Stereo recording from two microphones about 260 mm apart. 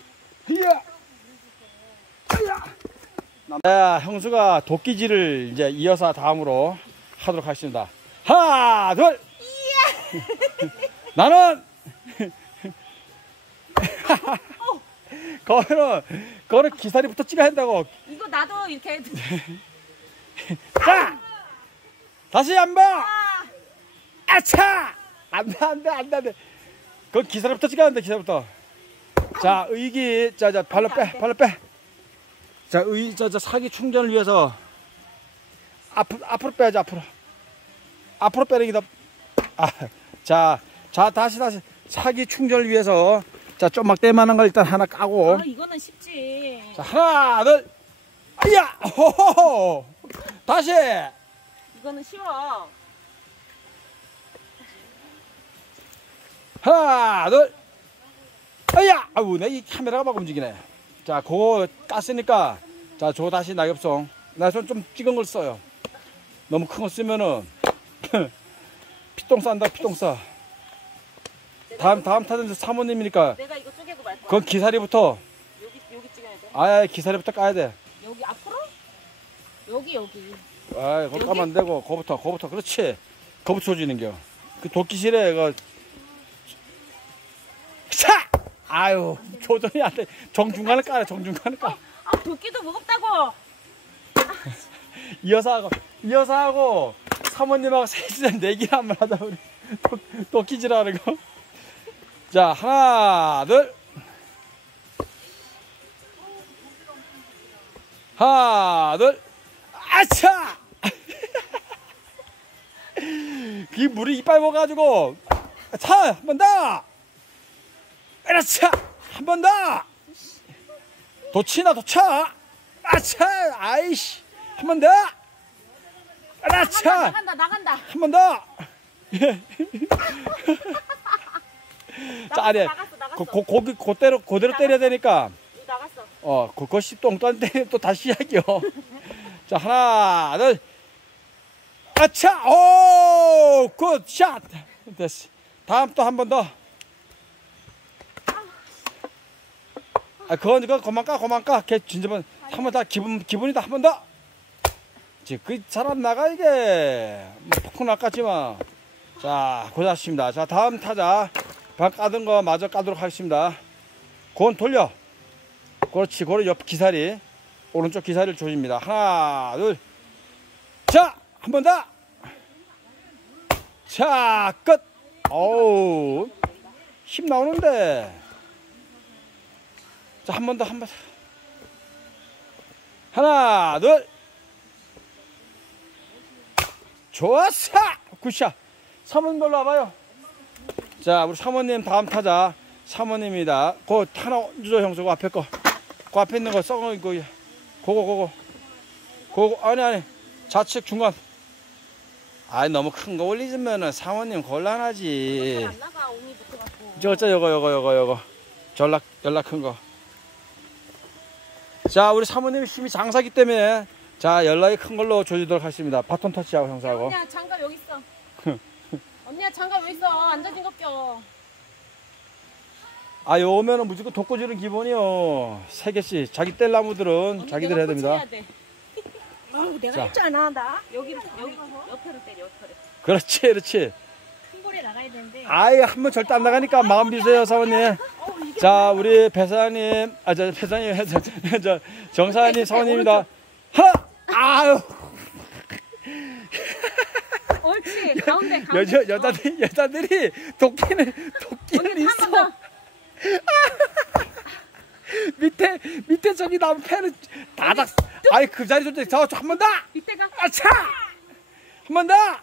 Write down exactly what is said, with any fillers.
자, 형수가 도끼질을 이제 이어서 다음으로 하도록 하겠습니다. 하나, 둘! 나는! 그거는, 그거는 기사리부터 찍어야 한다고. 이거 나도 이렇게. 자! 다시 한 번! 아차! 안 돼, 안 돼, 안 돼, 안 돼. 그건 기사리부터 찍어야 한다, 기사리부터. 자, 의기, 자, 자, 발로 빼, 발로 빼. 자, 의, 저, 저, 사기 충전을 위해서 앞으로, 앞으로 빼야지, 앞으로. 앞으로 빼는 게 더. 아, 자, 자, 다시, 다시. 사기 충전을 위해서. 자, 좀막 떼만한 걸 일단 하나 까고. 아, 이거는 쉽지. 자, 하나, 둘. 아야! 호호호! 다시! 이거는 쉬워. 하나, 둘. 아야! 아우, 내 이 카메라가 막 움직이네. 자, 그거 깠으니까, 자, 저 다시 낙엽송. 나 손 좀 찍은 걸 써요. 너무 큰 거 쓰면은, 피똥 싼다, 피똥 싸. 다음, 다음 타던 사모님이니까. 내가 이거 쪼개고 말 거야. 그건 기사리부터. 여기, 여기 찍어야 돼. 아, 기사리부터 까야 돼. 여기 앞으로? 여기, 여기. 아, 그거 까면 안 되고, 그거부터, 그거부터. 그렇지. 그거부터 조지는 겨. 그 도끼실에, 그. 차! 아유, 조절이 안 돼. 정중간을 까라, 정중간을 까. 아, 도끼도 무겁다고. 이어서 하고, 이어서 하고, 사모님하고 셋이서 내기를 한번 하자, 우리. 도, 도끼질 하는 거. 자, 하나, 둘. 하나, 둘. 아차! 그게 물이 이빨 먹어가지고. 차! 한 번 더! 아차! 한 번 더! 도치나 도차! 아차! 아이씨! 한 번 더! 아차! 나간다, 나간다! 한 번 더! 자, 아니, 나갔어, 나갔어. 고, 고, 고, 그대로, 그대로 때려야 되니까. 나갔어. 어, 그것이 또 엉뚱한 때 또 다시 시작이요. 자, 하나, 둘. 아차! 오! 굿! 샷! 됐어. 다음 또 한 번 더. 아, 그건, 그건, 그만 까, 그만 까. 걔, 진짜, 한 번 더, 기분, 기분이다, 한 번 더. 지금, 그 사람 나가, 이게. 뭐, 폭풍 낚았지만. 자, 고생하셨습니다. 자, 다음 타자. 방 까던 거 마저 까도록 하겠습니다. 그건 돌려. 그렇지, 그걸 옆 기사리. 오른쪽 기사리를 조집니다. 하나, 둘. 자, 한 번 더. 자, 끝. 어우, 힘 나오는데. 자, 한 번 더, 한 번 더. 하나, 둘. 좋았어! 굿샷. 사모님 놀러 와봐요. 자, 우리 사모님 다음 타자. 사모님입니다. 그거 하나 주죠, 형수. 그 앞에 거. 그 앞에 있는 거 썩은 거. 그거, 그거. 그거, 아니, 아니. 좌측 중간. 아이, 너무 큰 거 올리면은 사모님 곤란하지. 안 나가, 옹이 붙어갖고. 저거, 저, 요거, 요거, 요거, 요거. 전락, 연락 큰 거. 자, 우리 사모님 힘이 장사기 때문에 자, 연락이 큰 걸로 조지도록 하겠습니다. 바톤 터치하고 형사하고. 언니야, 장갑 여기 있어. 언니야, 장갑 여기 있어. 앉아진 거 껴. 아, 요 오면은 무조건 독고지는 기본이요. 세 개씩. 자기 뗄 나무들은 자기들 해야 됩니다. 해야 돼. 아우, 내가 자. 했잖아, 나. 여기를, 여기, 옆으로 때려, 옆으로. 그렇지, 그렇지. 큰 볼에 나가야 되는데. 아이, 한 번 절대 안 나가니까 마음 비세요, 사모님. 자, 우리 배사님, 아, 저, 배사님, 저, 저, 정사님, 사모님입니다. 하나! 아유! 옳지, 가운데, 가운데. 여자, 여자들, 여자들이 도끼는, 도끼는 있어. 밑에, 밑에 저기 나무 패는 다닥. 아이, 그 자리 좀, 저, 한 번 더! 밑에가. 아차! 한 번 더!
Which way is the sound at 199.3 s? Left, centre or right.
Centre.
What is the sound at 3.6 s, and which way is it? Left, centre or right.
Speech, centre.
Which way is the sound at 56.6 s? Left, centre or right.
Centre.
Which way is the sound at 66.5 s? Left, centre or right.
Centre.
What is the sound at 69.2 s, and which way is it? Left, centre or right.
Speech, centre.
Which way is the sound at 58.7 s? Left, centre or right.
Centre.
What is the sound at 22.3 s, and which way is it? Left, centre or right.
Speech, centre.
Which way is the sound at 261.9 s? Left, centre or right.
Centre.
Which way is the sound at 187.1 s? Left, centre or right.
Centre.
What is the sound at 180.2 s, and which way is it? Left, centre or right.
Speech, centre.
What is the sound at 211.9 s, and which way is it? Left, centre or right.
Speech, centre.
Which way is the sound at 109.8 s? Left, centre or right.
Centre.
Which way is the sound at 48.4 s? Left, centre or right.
Centre.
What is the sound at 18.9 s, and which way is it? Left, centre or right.
Speech, centre.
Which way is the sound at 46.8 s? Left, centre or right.
Centre.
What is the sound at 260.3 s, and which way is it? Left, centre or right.
Speech, centre.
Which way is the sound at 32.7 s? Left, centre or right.
Centre.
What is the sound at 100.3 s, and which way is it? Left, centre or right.
Speech, centre.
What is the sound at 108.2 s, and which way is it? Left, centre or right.
Speech, centre.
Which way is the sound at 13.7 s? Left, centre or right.
Centre.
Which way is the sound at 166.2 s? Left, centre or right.
Centre.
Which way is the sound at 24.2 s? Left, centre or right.
Centre.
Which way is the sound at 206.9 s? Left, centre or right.
Centre.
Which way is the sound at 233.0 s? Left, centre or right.
Centre.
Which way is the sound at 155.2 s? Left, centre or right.
Centre.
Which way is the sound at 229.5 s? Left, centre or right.
Right.